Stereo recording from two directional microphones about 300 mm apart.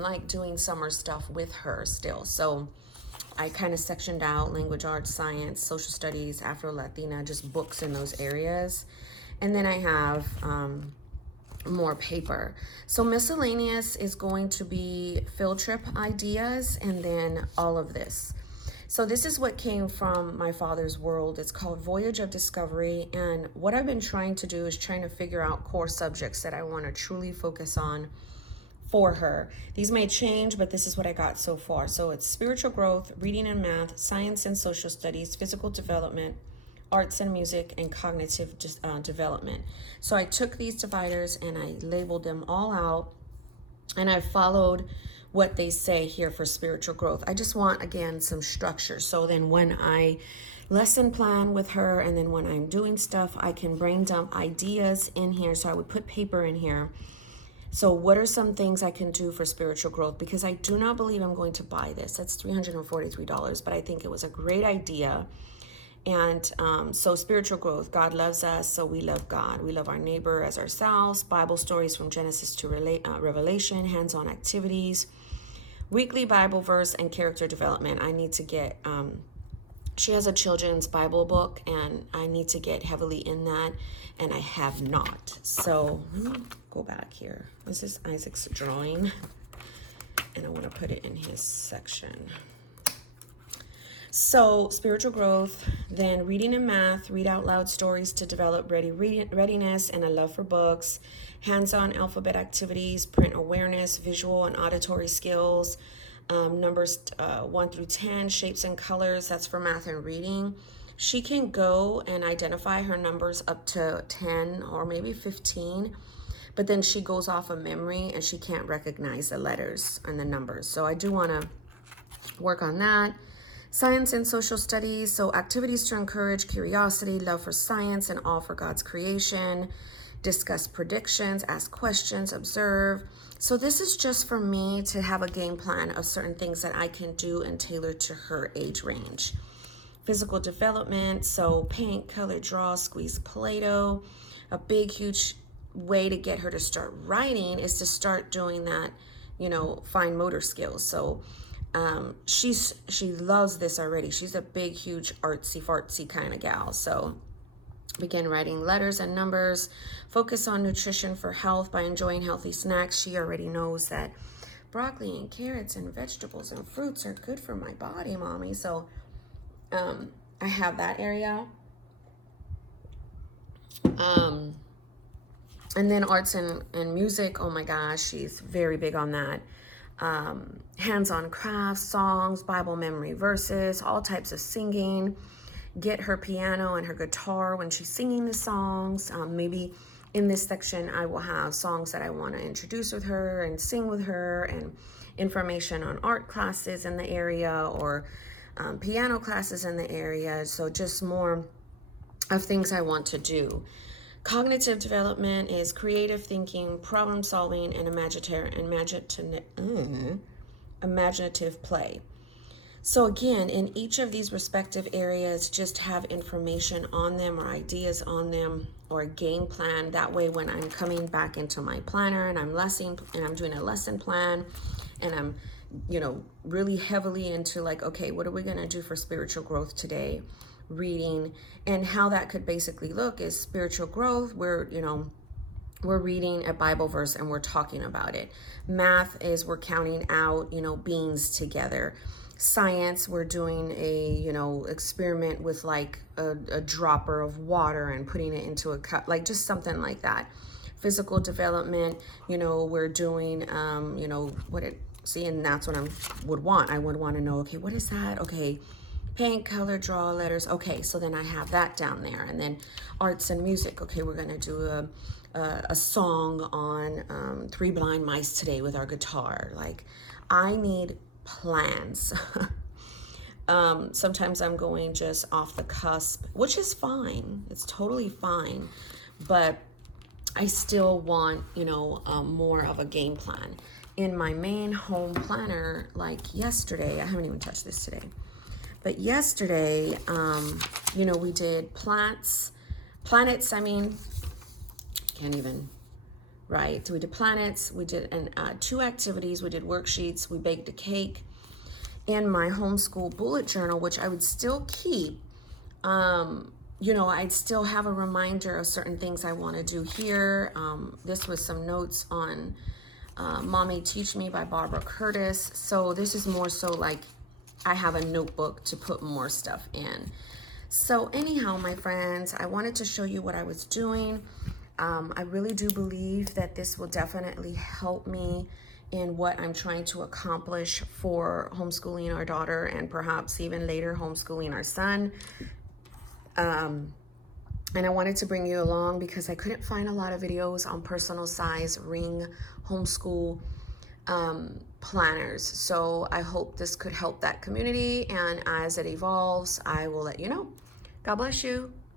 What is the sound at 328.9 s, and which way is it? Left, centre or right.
A woman's voice, centre.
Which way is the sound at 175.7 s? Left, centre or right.
Centre.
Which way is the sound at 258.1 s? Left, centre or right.
Centre.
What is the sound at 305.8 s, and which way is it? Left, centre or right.
A woman's voice, centre.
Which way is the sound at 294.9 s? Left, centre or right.
Centre.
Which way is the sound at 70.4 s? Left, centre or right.
Right.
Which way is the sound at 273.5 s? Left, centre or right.
Right.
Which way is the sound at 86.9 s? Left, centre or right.
Right.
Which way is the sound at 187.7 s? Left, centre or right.
Centre.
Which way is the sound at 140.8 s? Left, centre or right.
Right.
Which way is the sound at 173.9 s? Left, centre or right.
Right.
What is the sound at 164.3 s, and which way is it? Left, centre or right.
A woman's voice, centre.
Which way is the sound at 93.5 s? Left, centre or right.
Centre.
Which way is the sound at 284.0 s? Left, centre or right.
Centre.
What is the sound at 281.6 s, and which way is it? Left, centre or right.
A woman's voice, right.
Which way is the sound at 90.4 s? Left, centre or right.
Right.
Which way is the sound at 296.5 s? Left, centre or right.
Centre.